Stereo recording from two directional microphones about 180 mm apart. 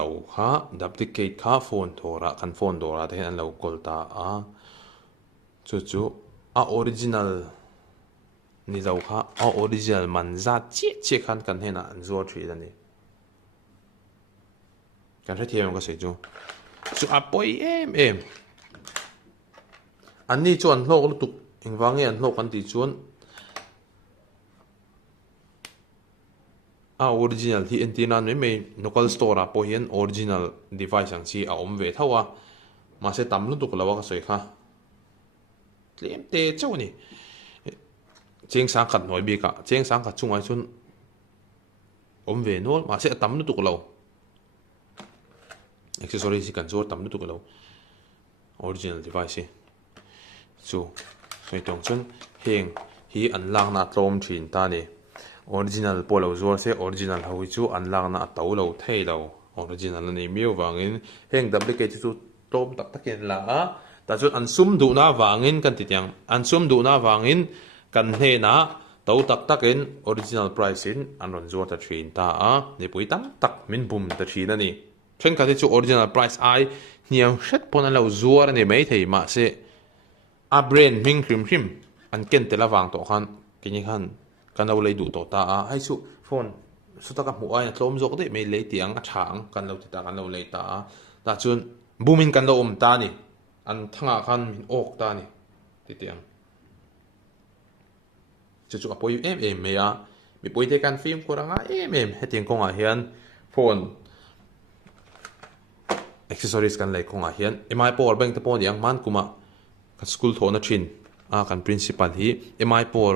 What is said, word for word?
au ha dap dik ke kha phone thora kan phone dora te an lo kol ta a chu chu a original ni zo kha a original man za chi chi khan kan hena an zo thri da ni kan thai thiam ka se chu chu a poi em em an ni chuan hlok lu tuk engwange an hlok kan ti chuan a original hi antenna noi me local store a po hian original device ang chi a om ve thawa ma se tam lu tuk lawa ka soi kha tlem te chau ni cheng sang khat noi bi ka cheng sang khat chungai chun om ve nol ma se tam lu tuk lo accessories kan zor tam lu tuk lo original device chu soi tong chun heng hi an lang na tlom thin ta ni original polo zor se original hawi chu an lang na to lo thei lo original ni miu wangin heng duplicate chu tom tak takin la a ta chu an sum du na wangin kan ti tiang an sum du na wangin kan he na to tak takin original price in an ron zor ta thin ta a ni pui tam tak min bum ta thin ani thren ka chu original price ai niang shet pon an lo zor ni mai thei ma se a brand ming krim krim an ken te la wang to khan kini khan kan lo lei du to ta a hai chu phone su ta ka mu ai na tlom jok de me lei tiang a thang kan lo ti ta kan lo lei ta a ta chun bumin kan lo om ta ni an thanga khan min ok ta ni ti tiang chu chu apoi em em me a mi poi te kan film ko ranga em em hetiang ko nga hian phone accessories kan lei ko nga hian mi power bank te pon yang man kuma kan school thona thin a kan principal hi mi power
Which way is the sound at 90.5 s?
25° right (ahead or behind).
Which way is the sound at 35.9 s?
35° right (ahead or behind).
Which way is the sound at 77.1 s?
60° right (ahead or behind).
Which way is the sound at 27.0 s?
35° right (ahead or behind).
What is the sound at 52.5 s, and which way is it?
Speech, 40° right (ahead or behind).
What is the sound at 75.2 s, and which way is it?
Speech, 35° right (ahead or behind).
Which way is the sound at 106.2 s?
30° right (ahead or behind).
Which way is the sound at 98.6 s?
30° right (ahead or behind).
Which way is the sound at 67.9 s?
40° right (ahead or behind).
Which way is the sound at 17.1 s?
50° right (ahead or behind).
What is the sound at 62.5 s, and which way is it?
Speech, 5° right (ahead or behind).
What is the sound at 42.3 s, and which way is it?
Speech, 45° right (ahead or behind).